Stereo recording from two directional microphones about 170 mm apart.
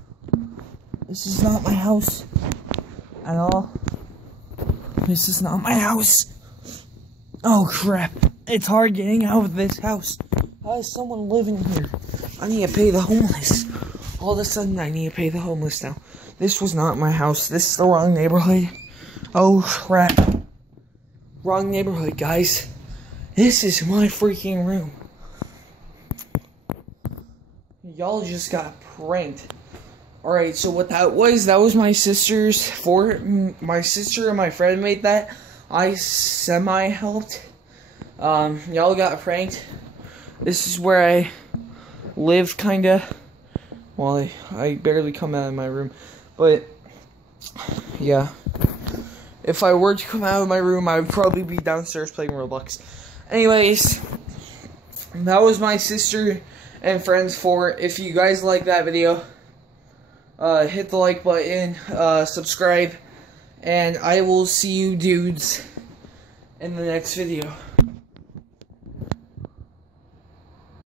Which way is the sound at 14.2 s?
25° right (ahead or behind).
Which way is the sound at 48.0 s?
5° left (ahead or behind).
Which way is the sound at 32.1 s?
15° right (ahead or behind).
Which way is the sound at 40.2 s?
Centre (ahead or behind).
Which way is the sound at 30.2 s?
25° right (ahead or behind).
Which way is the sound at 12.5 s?
10° right (ahead or behind).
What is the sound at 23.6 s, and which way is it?
Speech, 5° right (ahead or behind).